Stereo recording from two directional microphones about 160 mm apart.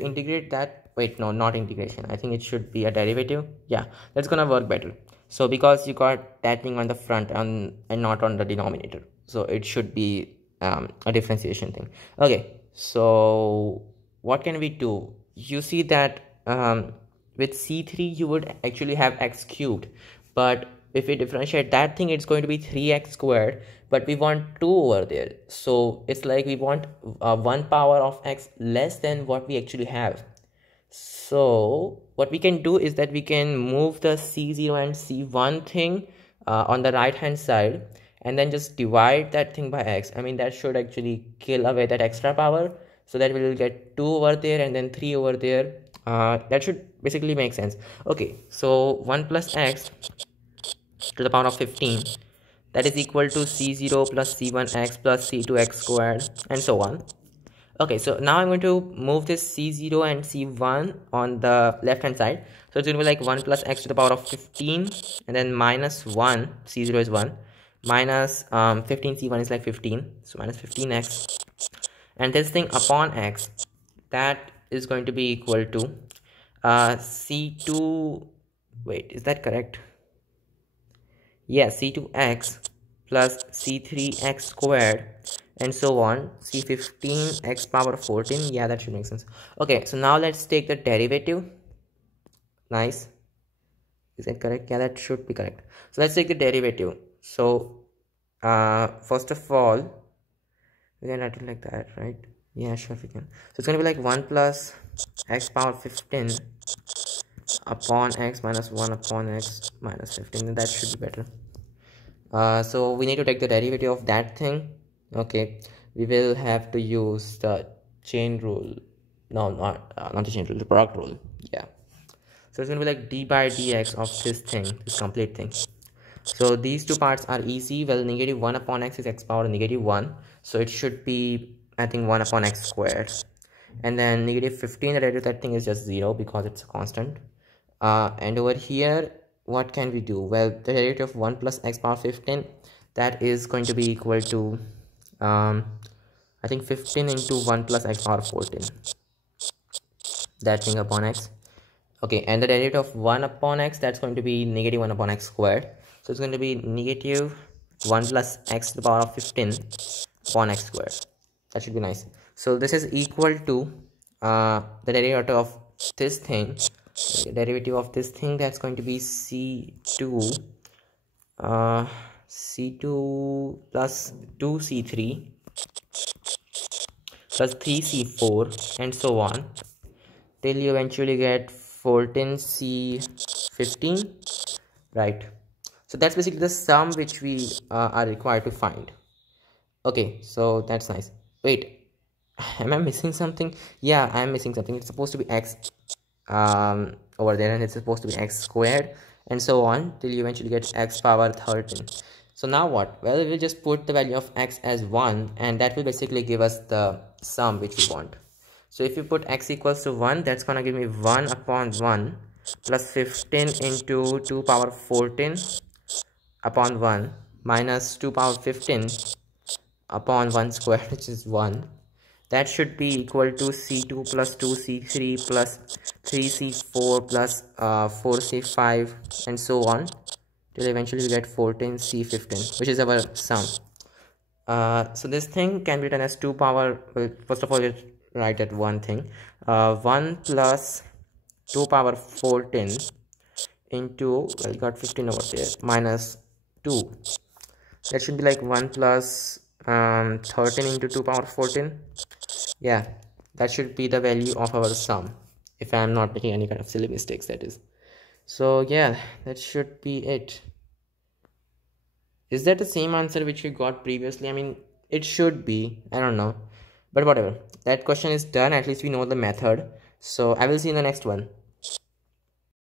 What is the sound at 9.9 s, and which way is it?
Speech, 20° right (ahead or behind).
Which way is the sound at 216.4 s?
20° right (ahead or behind).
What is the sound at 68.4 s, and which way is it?
Speech, 10° right (ahead or behind).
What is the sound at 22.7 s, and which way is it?
Speech, 5° left (ahead or behind).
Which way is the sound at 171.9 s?
5° right (ahead or behind).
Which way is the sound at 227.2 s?
25° right (ahead or behind).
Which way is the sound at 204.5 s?
30° right (ahead or behind).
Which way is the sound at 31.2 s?
Centre (ahead or behind).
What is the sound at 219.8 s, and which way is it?
Speech, 20° right (ahead or behind).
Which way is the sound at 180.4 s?
15° right (ahead or behind).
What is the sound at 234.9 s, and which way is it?
Speech, 5° left (ahead or behind).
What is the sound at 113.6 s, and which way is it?
Speech, 20° right (ahead or behind).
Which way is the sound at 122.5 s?
20° right (ahead or behind).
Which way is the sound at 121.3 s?
30° right (ahead or behind).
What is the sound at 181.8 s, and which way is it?
Speech, 15° right (ahead or behind).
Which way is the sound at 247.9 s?
20° right (ahead or behind).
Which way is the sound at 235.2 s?
15° right (ahead or behind).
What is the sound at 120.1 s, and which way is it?
Speech, 30° right (ahead or behind).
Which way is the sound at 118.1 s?
5° right (ahead or behind).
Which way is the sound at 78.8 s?
10° right (ahead or behind).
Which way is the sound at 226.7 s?
30° right (ahead or behind).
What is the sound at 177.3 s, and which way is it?
Speech, 5° right (ahead or behind).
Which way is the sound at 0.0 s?
20° right (ahead or behind).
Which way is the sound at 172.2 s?
25° right (ahead or behind).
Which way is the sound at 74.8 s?
Centre (ahead or behind).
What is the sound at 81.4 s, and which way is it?
Speech, 10° right (ahead or behind).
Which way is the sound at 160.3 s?
15° right (ahead or behind).